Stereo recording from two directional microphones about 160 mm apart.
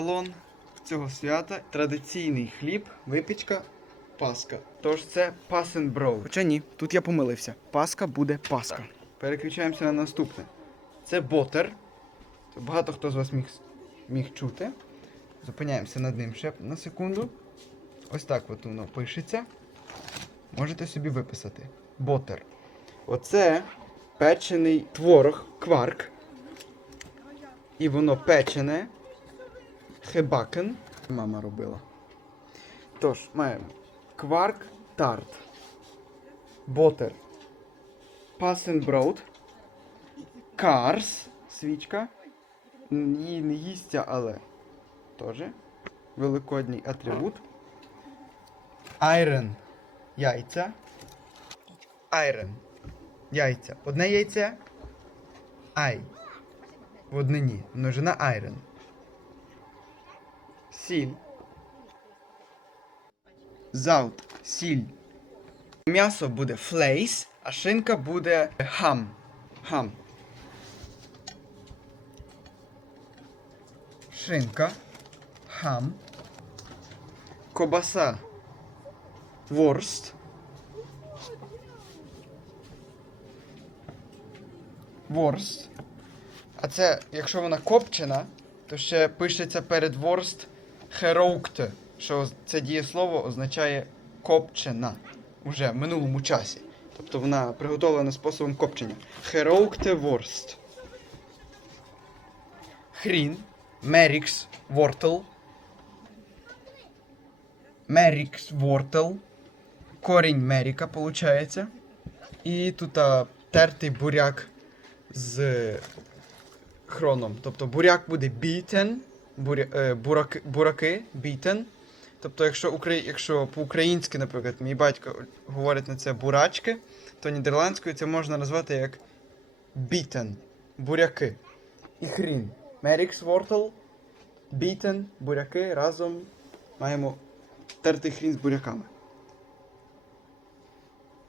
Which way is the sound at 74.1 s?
10° right (ahead or behind).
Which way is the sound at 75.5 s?
10° right (ahead or behind).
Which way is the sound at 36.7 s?
10° right (ahead or behind).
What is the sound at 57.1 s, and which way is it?
A man's voice, 10° right (ahead or behind).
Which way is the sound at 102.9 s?
5° right (ahead or behind).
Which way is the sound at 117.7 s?
5° left (ahead or behind).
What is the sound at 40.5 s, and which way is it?
Speech, 10° right (ahead or behind).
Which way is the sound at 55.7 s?
5° right (ahead or behind).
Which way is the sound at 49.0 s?
5° right (ahead or behind).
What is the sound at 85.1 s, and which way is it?
Speech, 5° right (ahead or behind).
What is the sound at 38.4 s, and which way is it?
Speech, 10° right (ahead or behind).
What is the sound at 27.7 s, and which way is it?
Speech, 5° right (ahead or behind).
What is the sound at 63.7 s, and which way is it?
Speech, centre (ahead or behind).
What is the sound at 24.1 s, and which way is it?
Speech, centre (ahead or behind).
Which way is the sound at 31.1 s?
25° right (ahead or behind).